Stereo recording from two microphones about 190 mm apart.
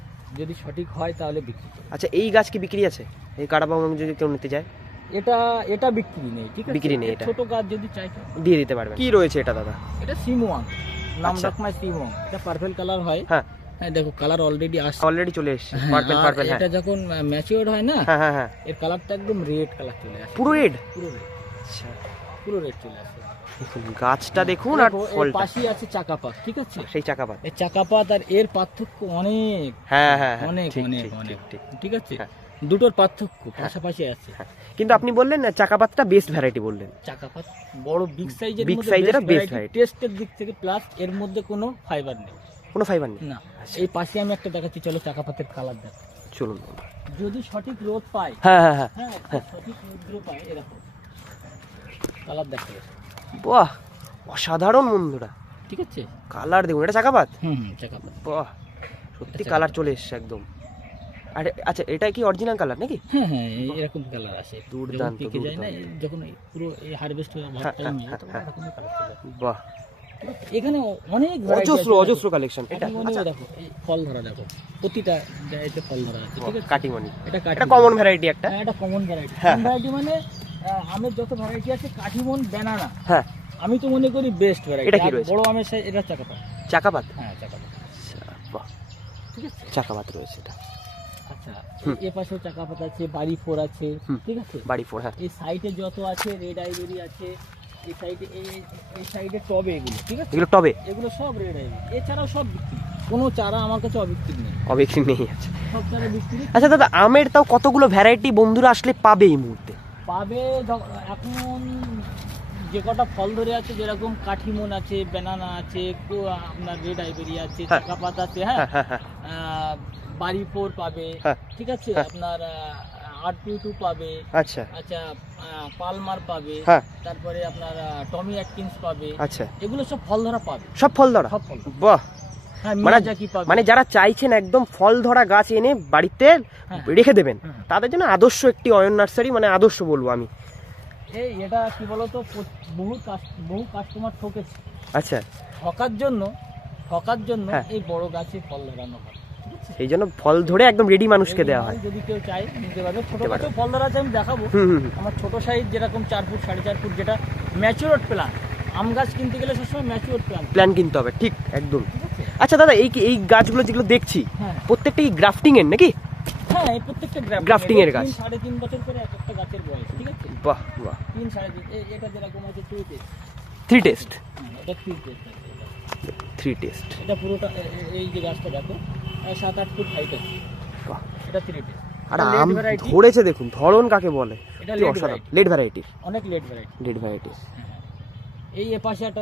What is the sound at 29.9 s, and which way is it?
Speech, centre (ahead or behind).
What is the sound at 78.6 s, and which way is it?
Speech, 30° right (ahead or behind).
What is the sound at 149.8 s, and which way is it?
Speech, 5° left (ahead or behind).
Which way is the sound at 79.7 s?
15° right (ahead or behind).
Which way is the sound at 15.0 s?
5° left (ahead or behind).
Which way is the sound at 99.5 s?
45° right (ahead or behind).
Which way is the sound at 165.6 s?
Centre (ahead or behind).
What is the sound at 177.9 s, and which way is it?
Speech, 25° right (ahead or behind).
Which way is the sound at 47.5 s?
30° right (ahead or behind).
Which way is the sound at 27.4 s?
40° left (ahead or behind).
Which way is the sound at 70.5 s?
40° right (ahead or behind).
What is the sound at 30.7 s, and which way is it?
Speech, 60° left (ahead or behind).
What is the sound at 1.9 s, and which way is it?
Speech, centre (ahead or behind).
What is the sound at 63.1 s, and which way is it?
A man's voice, 40° right (ahead or behind).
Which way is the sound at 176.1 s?
5° right (ahead or behind).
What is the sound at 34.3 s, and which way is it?
Speech, 10° right (ahead or behind).